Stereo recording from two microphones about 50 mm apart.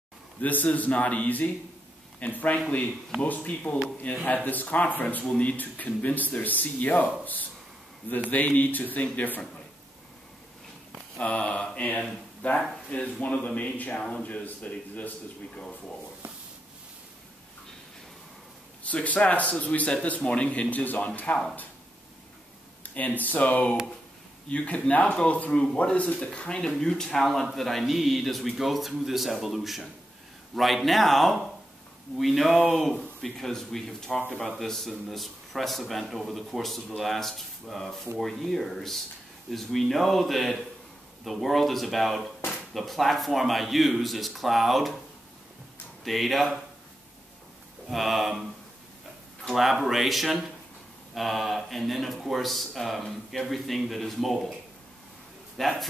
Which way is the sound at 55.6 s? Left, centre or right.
Centre.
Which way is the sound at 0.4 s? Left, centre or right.
Left.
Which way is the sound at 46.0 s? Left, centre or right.
Centre.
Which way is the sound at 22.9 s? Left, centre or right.
Left.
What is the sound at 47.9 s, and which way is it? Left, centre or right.
Speech, centre.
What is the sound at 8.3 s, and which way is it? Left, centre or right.
Speech, left.